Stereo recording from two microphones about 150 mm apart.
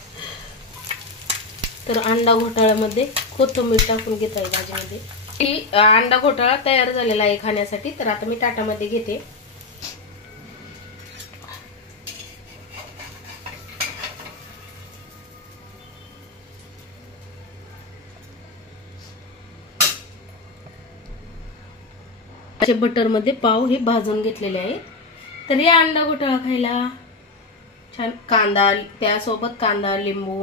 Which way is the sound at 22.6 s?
40° left (ahead or behind).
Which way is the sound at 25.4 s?
35° left (ahead or behind).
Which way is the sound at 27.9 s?
40° left (ahead or behind).